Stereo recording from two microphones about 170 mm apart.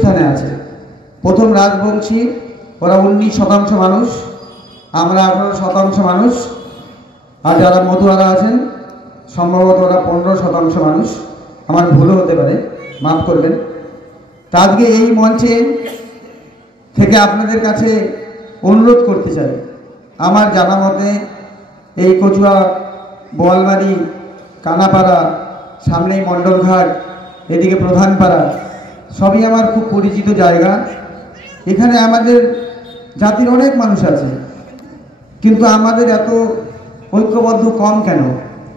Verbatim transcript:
স্থানে আছে। প্রথম রাজবংশী, ওরা উনিশ শতাংশ মানুষ, আমরা আঠারো শতাংশ মানুষ, আর যারা মধুয়ারা আছেন সম্ভবত ওরা পনেরো শতাংশ মানুষ। আমার ভুলও হতে পারে, মাফ করবেন। তা আজকে এই মঞ্চে থেকে আপনাদের কাছে অনুরোধ করতে চাই, আমার জানা মতে এই কচুয়া, বোয়ালমারি, কানাপাড়া, সামনেই মণ্ডলঘাট, এদিকে প্রধানপাড়া, সবই আমার খুব পরিচিত জায়গা। এখানে আমাদের জাতির অনেক মানুষ আছে, কিন্তু আমাদের এত ঐক্যবদ্ধ কম কেন?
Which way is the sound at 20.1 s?
25° left (ahead or behind).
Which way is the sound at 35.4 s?
25° left (ahead or behind).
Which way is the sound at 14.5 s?
25° left (ahead or behind).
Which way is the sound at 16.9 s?
25° left (ahead or behind).